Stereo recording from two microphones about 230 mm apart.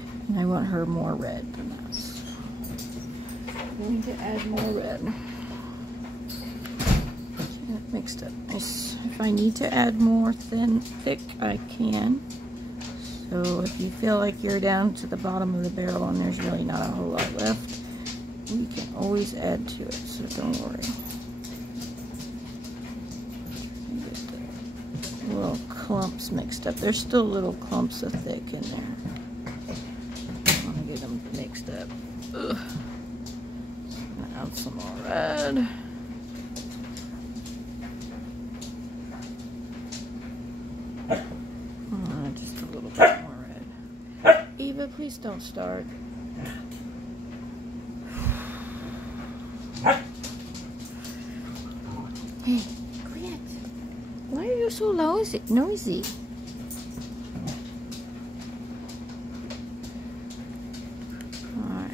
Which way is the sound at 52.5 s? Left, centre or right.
Centre.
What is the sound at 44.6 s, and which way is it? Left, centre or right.
Speech, centre.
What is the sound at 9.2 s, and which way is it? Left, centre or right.
Speech, centre.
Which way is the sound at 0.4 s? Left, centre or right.
Centre.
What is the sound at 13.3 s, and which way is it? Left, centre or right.
Speech, centre.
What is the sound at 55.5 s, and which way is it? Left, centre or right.
A woman's voice, centre.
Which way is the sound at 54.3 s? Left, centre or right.
Centre.